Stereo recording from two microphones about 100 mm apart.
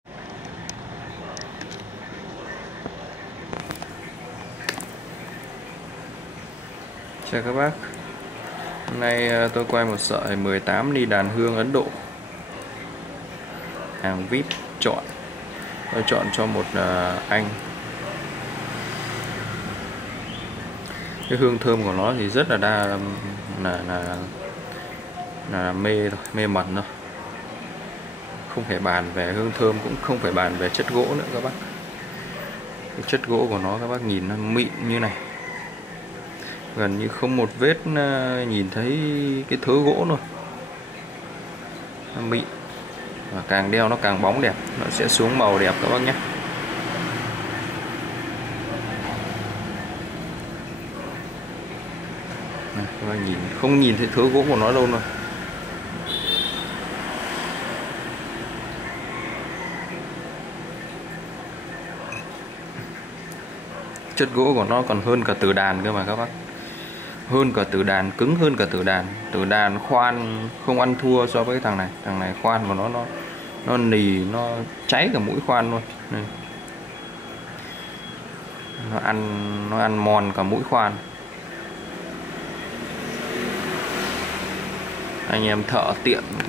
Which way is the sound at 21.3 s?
30° right (ahead or behind).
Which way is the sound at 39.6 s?
35° right (ahead or behind).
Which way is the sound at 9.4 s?
30° right (ahead or behind).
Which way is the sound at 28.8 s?
25° right (ahead or behind).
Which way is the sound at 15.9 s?
25° right (ahead or behind).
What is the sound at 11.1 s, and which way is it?
Speech, 35° right (ahead or behind).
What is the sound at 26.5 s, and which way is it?
Speech, 25° right (ahead or behind).